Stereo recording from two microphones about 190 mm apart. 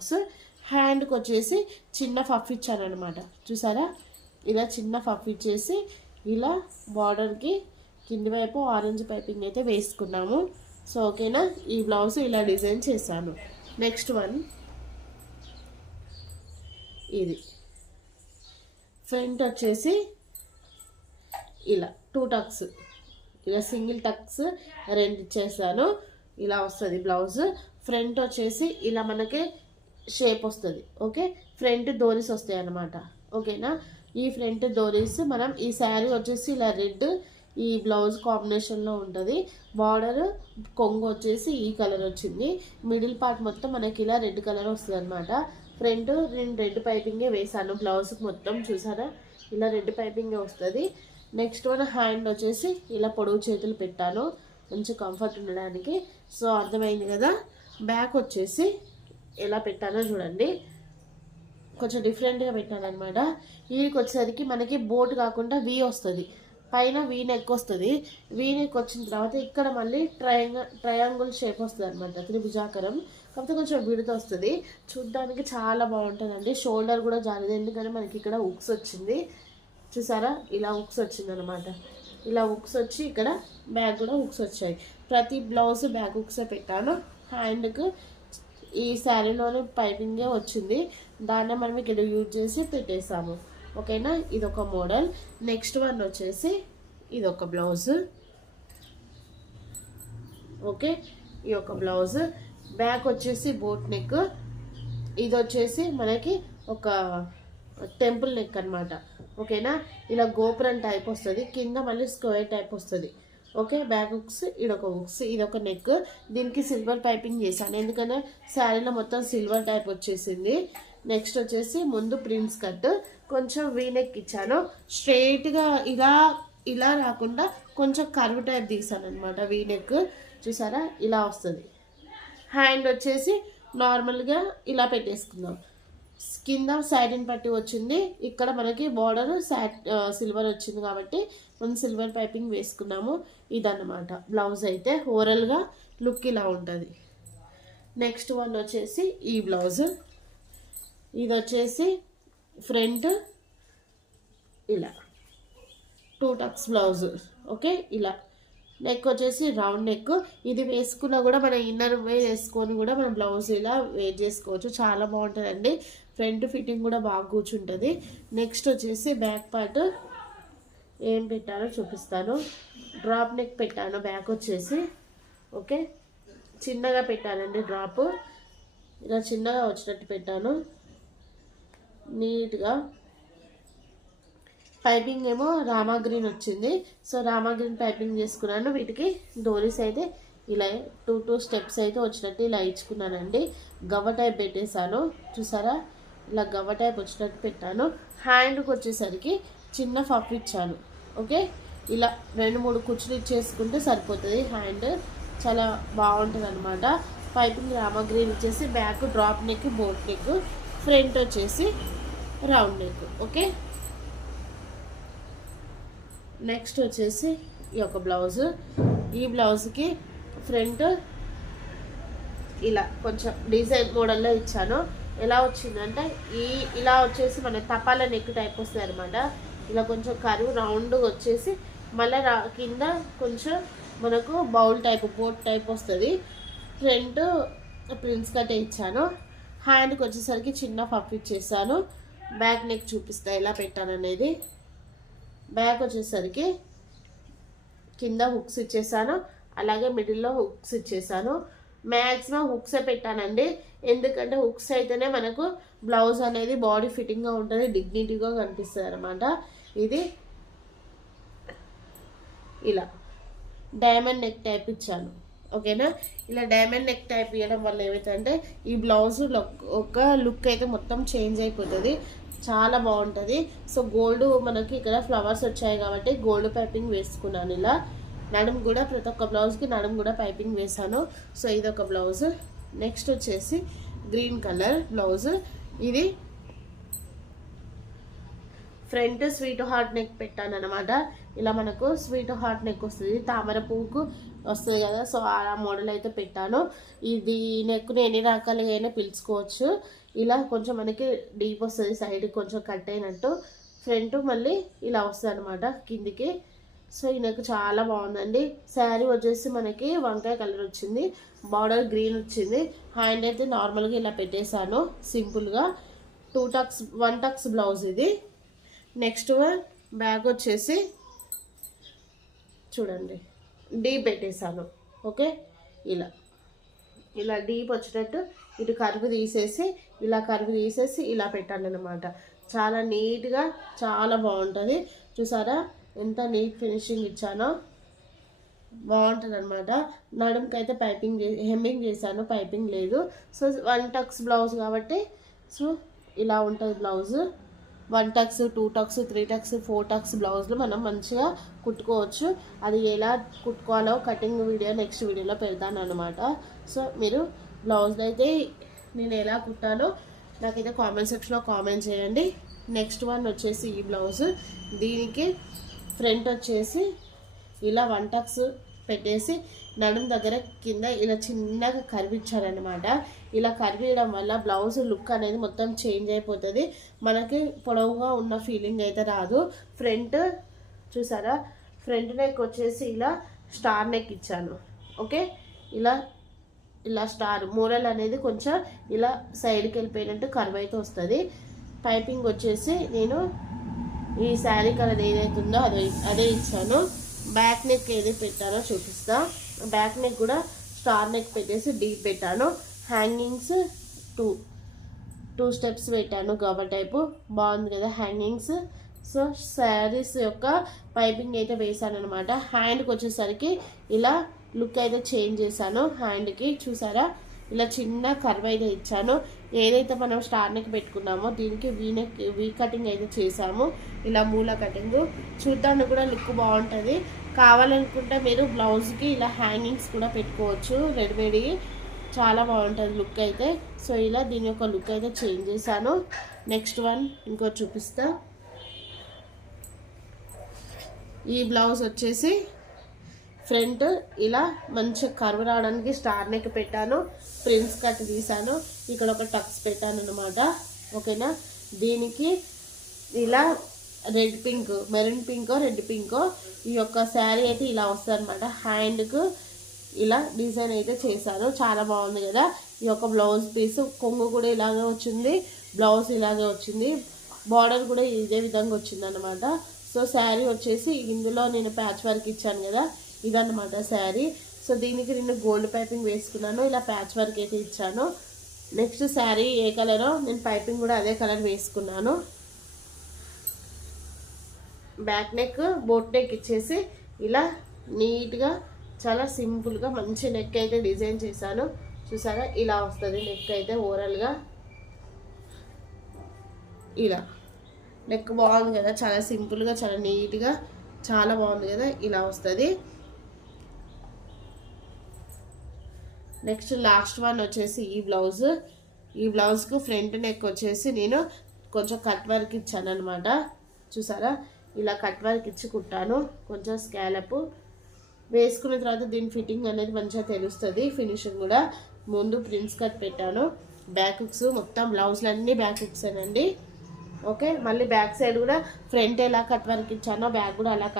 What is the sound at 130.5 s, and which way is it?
A woman's voice, 20° right (ahead or behind).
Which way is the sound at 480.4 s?
15° right (ahead or behind).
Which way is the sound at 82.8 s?
25° right (ahead or behind).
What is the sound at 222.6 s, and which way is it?
A woman's voice, 5° right (ahead or behind).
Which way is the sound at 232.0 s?
10° right (ahead or behind).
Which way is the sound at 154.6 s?
15° right (ahead or behind).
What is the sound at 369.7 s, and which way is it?
A woman's voice, 35° right (ahead or behind).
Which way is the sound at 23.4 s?
30° right (ahead or behind).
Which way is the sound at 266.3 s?
60° right (ahead or behind).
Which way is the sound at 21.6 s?
20° right (ahead or behind).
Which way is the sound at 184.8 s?
25° right (ahead or behind).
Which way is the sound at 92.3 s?
25° right (ahead or behind).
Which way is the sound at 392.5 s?
20° right (ahead or behind).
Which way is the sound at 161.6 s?
50° right (ahead or behind).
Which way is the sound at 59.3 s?
10° right (ahead or behind).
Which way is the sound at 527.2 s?
20° right (ahead or behind).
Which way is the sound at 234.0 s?
10° right (ahead or behind).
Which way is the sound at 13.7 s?
50° right (ahead or behind).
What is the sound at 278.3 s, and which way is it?
A woman's voice, 35° right (ahead or behind).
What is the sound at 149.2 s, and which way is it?
Speech, 50° right (ahead or behind).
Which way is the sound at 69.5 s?
20° right (ahead or behind).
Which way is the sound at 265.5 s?
45° right (ahead or behind).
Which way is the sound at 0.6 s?
35° right (ahead or behind).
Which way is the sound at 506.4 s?
45° right (ahead or behind).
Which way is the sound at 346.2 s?
20° right (ahead or behind).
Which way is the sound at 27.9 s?
35° right (ahead or behind).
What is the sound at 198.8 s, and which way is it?
Speech, 30° right (ahead or behind).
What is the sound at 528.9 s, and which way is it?
A woman's voice, 35° right (ahead or behind).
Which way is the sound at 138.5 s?
25° right (ahead or behind).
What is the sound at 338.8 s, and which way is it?
Speech, 50° right (ahead or behind).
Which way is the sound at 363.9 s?
45° right (ahead or behind).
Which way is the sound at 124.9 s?
35° right (ahead or behind).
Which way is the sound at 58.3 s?
25° right (ahead or behind).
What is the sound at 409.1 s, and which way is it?
A woman's voice, 10° right (ahead or behind).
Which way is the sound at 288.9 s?
10° right (ahead or behind).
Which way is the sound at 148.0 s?
50° right (ahead or behind).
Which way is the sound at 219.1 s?
30° right (ahead or behind).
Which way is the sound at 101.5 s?
15° right (ahead or behind).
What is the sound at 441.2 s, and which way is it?
A woman's voice, 45° right (ahead or behind).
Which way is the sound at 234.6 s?
25° right (ahead or behind).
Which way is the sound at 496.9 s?
40° right (ahead or behind).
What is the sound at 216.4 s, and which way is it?
A woman's voice, 45° right (ahead or behind).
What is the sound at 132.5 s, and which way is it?
A woman's voice, 5° right (ahead or behind).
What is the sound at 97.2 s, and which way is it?
Speech, 50° right (ahead or behind).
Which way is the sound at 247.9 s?
20° right (ahead or behind).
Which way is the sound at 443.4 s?
30° right (ahead or behind).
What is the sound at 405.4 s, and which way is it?
A woman's voice, 25° right (ahead or behind).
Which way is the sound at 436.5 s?
35° right (ahead or behind).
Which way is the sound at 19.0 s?
35° right (ahead or behind).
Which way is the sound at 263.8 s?
25° right (ahead or behind).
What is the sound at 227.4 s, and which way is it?
A woman's voice, 10° right (ahead or behind).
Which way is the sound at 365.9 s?
25° right (ahead or behind).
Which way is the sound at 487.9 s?
25° right (ahead or behind).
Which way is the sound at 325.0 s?
25° right (ahead or behind).